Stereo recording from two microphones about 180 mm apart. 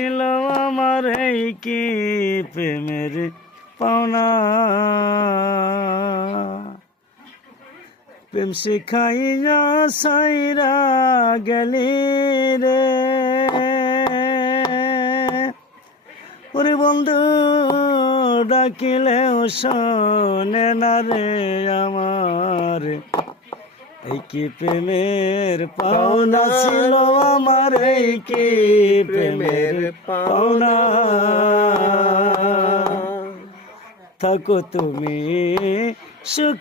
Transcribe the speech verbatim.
আমার এই কি প্রেমের পাওনা, প্রেম শিখাইয়া সাইরা গেলি রে ওরে বন্ধু, ডাকিলেও শোনে না রে আমার এই কি প্রেমের পাওনা ছিল আমার, এই কি প্রেমের পাওনা। থাকো তুমি সুখ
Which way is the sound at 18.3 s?
30° left (ahead or behind).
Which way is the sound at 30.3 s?
35° left (ahead or behind).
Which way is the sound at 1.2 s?
5° left (ahead or behind).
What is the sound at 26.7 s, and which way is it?
Mantra, 35° left (ahead or behind).